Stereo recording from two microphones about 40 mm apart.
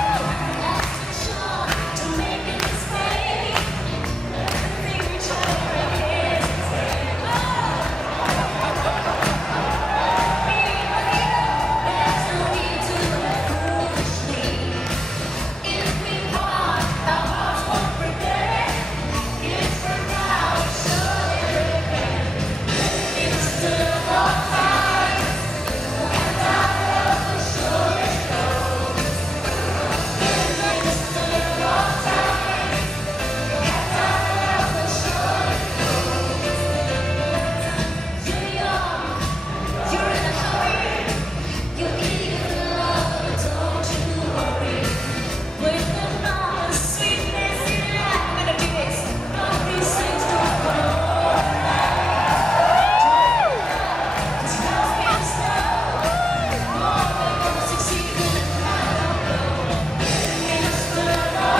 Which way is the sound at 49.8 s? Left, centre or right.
Centre.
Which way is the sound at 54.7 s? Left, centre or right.
Centre.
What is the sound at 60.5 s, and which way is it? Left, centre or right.
Music, centre.